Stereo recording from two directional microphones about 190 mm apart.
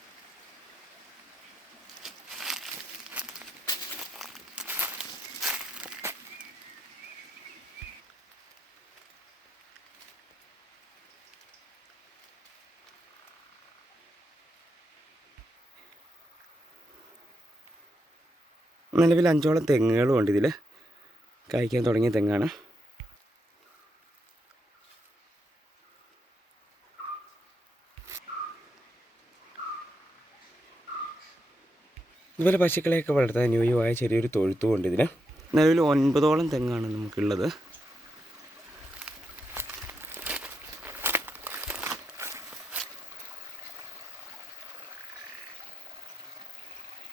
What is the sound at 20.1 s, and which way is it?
Speech, 15° right (ahead or behind).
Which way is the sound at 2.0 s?
Centre (ahead or behind).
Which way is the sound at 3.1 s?
5° right (ahead or behind).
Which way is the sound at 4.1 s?
5° right (ahead or behind).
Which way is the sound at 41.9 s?
15° right (ahead or behind).